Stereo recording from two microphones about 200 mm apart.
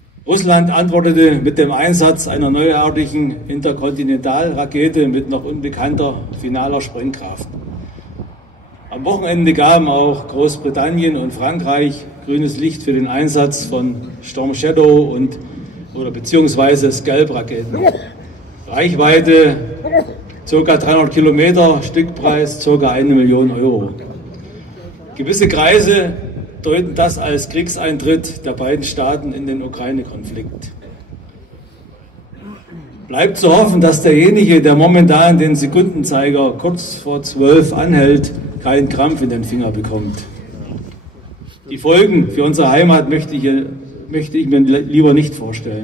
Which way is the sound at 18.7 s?
40° right (ahead or behind).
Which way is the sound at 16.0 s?
35° right (ahead or behind).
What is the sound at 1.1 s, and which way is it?
A man's voice, 40° right (ahead or behind).